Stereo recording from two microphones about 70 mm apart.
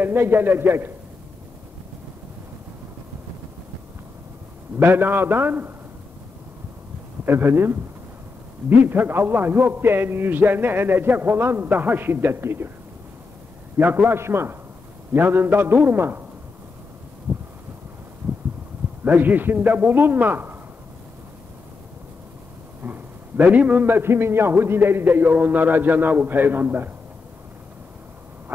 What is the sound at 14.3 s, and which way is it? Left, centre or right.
A man's voice, right.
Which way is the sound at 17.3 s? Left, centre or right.
Centre.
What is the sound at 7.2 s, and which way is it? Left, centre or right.
A man's voice, right.